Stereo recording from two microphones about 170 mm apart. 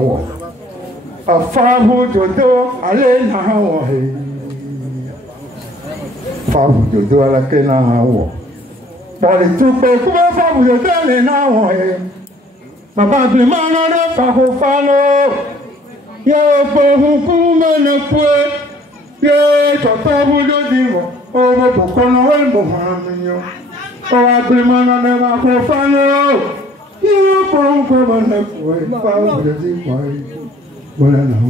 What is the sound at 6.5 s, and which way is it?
Speech, 45° right (ahead or behind).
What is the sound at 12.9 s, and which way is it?
Speech, 45° right (ahead or behind).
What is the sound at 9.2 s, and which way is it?
Speech, 55° right (ahead or behind).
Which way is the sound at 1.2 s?
50° right (ahead or behind).